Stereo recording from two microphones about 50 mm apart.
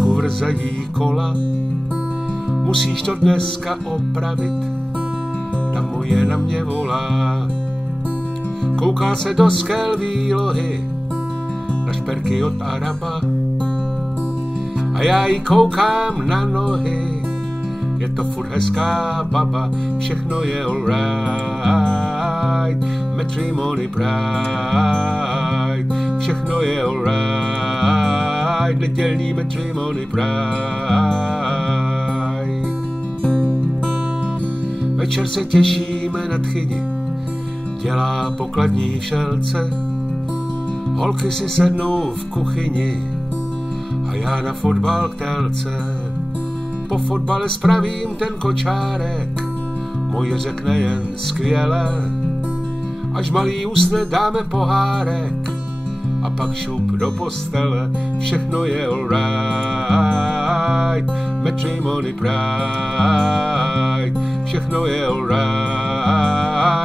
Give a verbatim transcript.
Venku vrzají kola, musíš to dneska opravit, ta moje na mě volá. Kouká se do skel výlohy, na šperky od Araba, a já jí koukám na nohy, je to furt hezká baba, všechno je alright, matrimony pride, všechno je alright, nedělní matrimony pride. Večer se těšíme na tchyni, dělá pokladní v šelce, holky si sednou v kuchyni a já na fotbal k telce. Po fotbale spravím ten kočárek, moje řekne jen skvěle, až malý usne dáme pohárek a pak šup do postele, všechno je alright, matrimony pride, všechno je alright.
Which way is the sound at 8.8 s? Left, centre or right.
Centre.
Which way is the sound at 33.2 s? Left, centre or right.
Left.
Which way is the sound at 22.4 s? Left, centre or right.
Centre.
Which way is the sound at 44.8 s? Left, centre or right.
Centre.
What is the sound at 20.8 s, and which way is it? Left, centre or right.
Music, centre.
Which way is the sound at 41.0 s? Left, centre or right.
Centre.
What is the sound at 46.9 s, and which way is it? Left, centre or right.
Music, centre.